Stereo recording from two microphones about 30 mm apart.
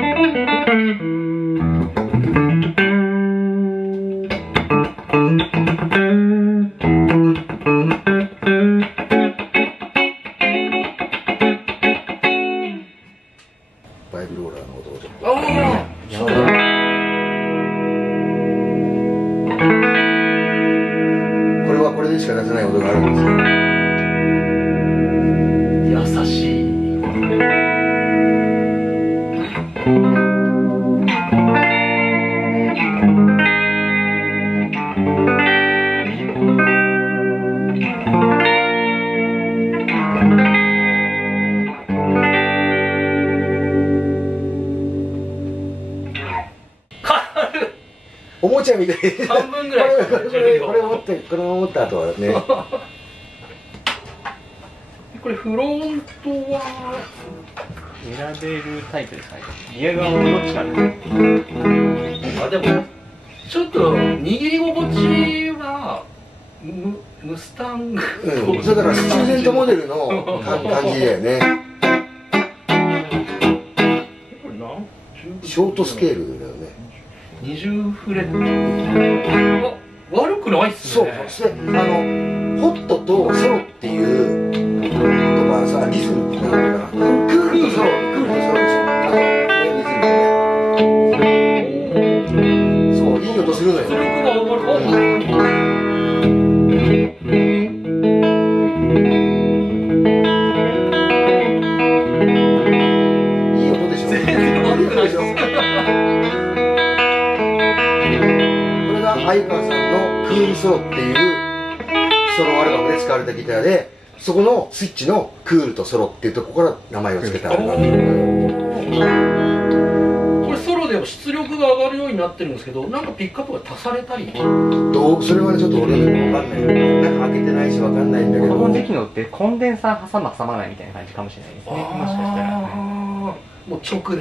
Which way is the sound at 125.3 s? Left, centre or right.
Centre.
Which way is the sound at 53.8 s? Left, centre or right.
Centre.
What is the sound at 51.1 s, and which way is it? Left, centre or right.
Speech, centre.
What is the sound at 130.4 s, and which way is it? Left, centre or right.
Speech, centre.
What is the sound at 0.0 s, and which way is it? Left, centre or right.
Music, centre.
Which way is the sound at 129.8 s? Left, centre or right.
Right.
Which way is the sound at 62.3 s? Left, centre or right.
Centre.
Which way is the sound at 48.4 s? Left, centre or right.
Left.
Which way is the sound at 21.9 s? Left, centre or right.
Left.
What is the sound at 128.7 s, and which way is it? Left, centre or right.
Speech, centre.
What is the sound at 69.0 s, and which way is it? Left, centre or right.
Speech, centre.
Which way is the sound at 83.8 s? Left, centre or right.
Centre.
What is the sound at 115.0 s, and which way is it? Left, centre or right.
Music, centre.